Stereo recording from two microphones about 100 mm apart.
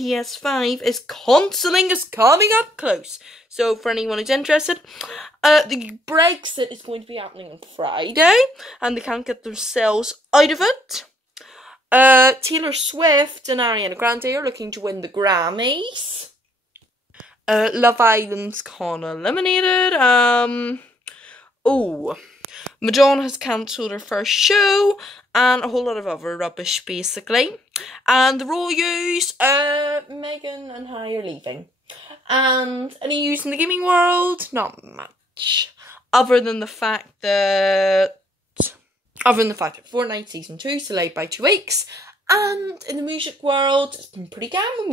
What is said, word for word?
P S five is consoling is coming up close. So for anyone who's interested, uh, the Brexit is going to be happening on Friday, and they can't get themselves out of it. Uh, Taylor Swift and Ariana Grande are looking to win the Grammys. Uh, Love Island's Connor eliminated. Um, oh, Madonna has cancelled her first show, and a whole lot of other rubbish, basically. And the Royals, uh, Meghan and Harry are leaving. And any news in the gaming world? Not much. Other than the fact that... Other than the fact that Fortnite Season two is delayed by two weeks. And in the music world, it's been pretty gaming.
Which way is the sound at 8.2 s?
Centre (ahead or behind).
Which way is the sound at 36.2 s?
5° left (ahead or behind).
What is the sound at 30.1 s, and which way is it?
A woman's voice, 45° right (ahead or behind).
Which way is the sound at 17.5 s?
5° right (ahead or behind).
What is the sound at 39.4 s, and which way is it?
A woman's voice, 30° right (ahead or behind).